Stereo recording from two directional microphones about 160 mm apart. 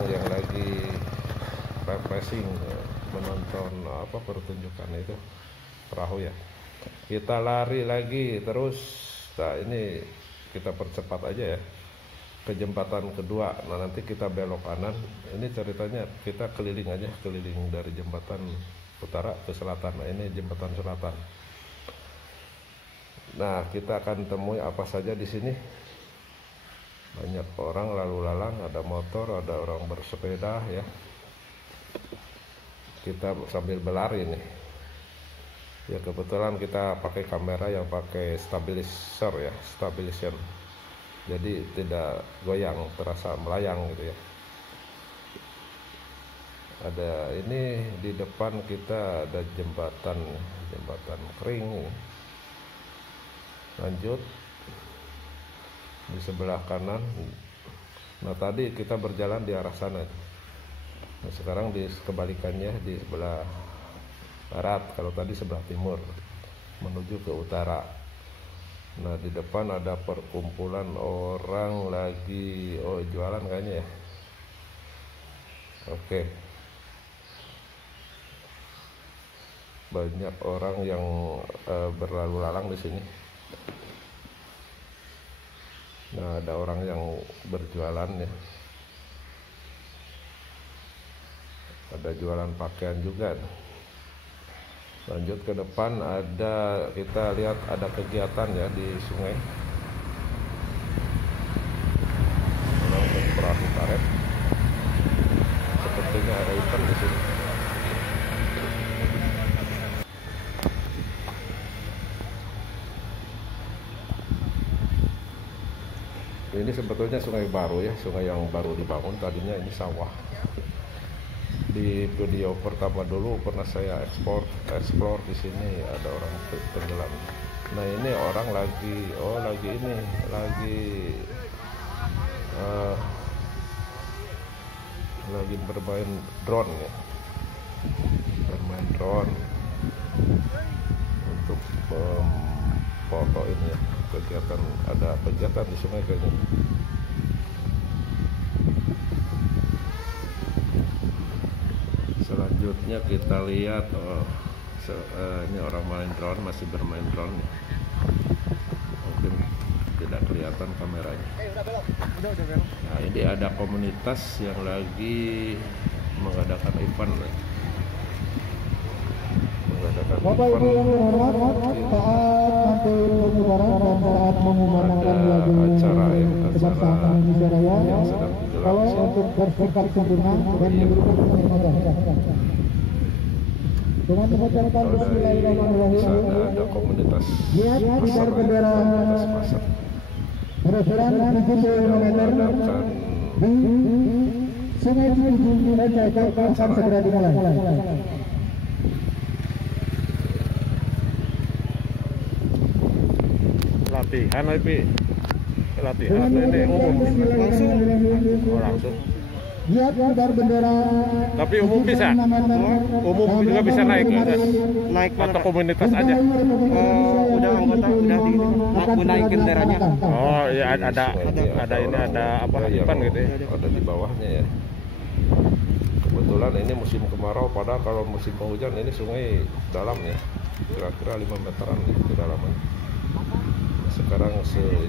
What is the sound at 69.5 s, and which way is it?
Speech, 10° left (ahead or behind).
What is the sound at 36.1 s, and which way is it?
Speech, 10° left (ahead or behind).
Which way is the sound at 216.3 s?
50° left (ahead or behind).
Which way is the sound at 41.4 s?
15° left (ahead or behind).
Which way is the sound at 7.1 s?
10° left (ahead or behind).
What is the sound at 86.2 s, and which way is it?
Speech, 5° left (ahead or behind).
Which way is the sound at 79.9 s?
10° left (ahead or behind).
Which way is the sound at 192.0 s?
50° left (ahead or behind).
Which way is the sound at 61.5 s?
10° left (ahead or behind).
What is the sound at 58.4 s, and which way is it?
Speech, 15° left (ahead or behind).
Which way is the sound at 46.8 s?
15° left (ahead or behind).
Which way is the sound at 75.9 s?
15° left (ahead or behind).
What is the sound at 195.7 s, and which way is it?
Speech, 40° left (ahead or behind).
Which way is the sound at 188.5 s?
30° left (ahead or behind).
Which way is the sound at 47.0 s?
15° left (ahead or behind).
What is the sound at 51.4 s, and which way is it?
Speech, 20° left (ahead or behind).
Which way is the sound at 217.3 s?
50° left (ahead or behind).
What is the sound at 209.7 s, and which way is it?
Speech, 35° left (ahead or behind).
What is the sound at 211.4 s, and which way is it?
Speech, centre (ahead or behind).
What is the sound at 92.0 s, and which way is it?
Speech, 5° left (ahead or behind).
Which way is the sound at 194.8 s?
65° left (ahead or behind).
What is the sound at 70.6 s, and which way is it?
Speech, 10° left (ahead or behind).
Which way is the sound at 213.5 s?
Centre (ahead or behind).